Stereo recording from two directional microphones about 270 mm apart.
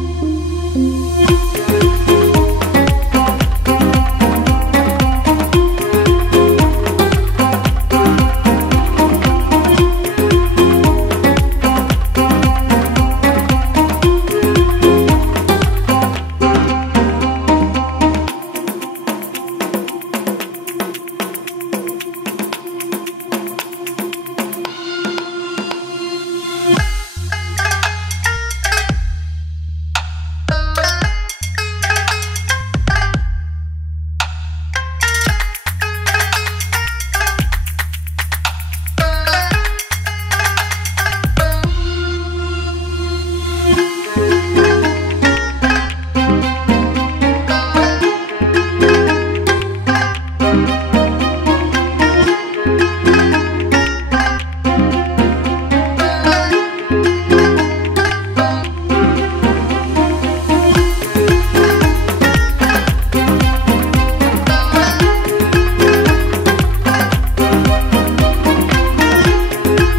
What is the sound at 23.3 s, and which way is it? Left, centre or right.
Music, centre.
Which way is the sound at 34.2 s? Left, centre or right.
Centre.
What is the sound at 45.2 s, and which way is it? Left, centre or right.
Music, centre.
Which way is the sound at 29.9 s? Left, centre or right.
Centre.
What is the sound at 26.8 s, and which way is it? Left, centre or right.
Music, centre.